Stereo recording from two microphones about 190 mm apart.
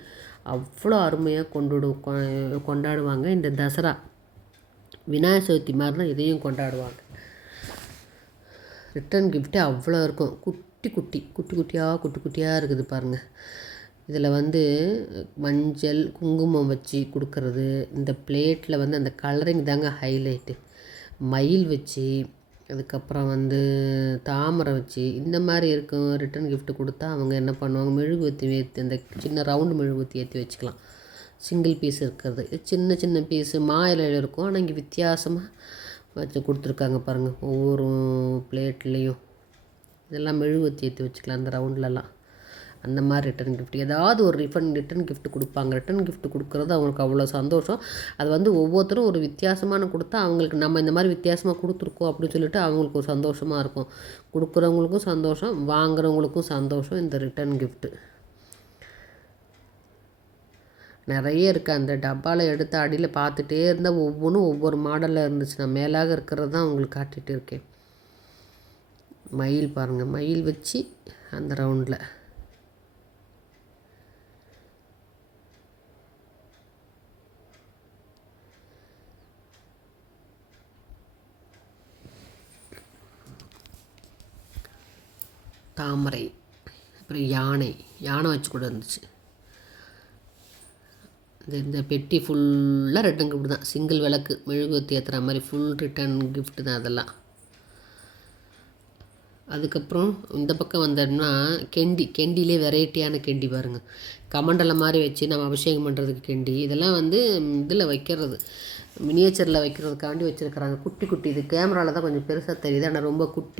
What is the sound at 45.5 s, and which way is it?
Speech, 30° right (ahead or behind).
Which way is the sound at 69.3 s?
25° right (ahead or behind).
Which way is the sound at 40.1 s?
30° right (ahead or behind).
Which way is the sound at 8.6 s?
20° right (ahead or behind).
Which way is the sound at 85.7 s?
10° right (ahead or behind).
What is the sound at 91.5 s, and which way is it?
Speech, 20° right (ahead or behind).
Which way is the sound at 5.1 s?
25° right (ahead or behind).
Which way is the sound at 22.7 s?
25° right (ahead or behind).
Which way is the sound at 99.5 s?
20° right (ahead or behind).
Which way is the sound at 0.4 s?
25° right (ahead or behind).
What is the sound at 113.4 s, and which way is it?
Speech, 25° right (ahead or behind).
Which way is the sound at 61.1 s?
25° right (ahead or behind).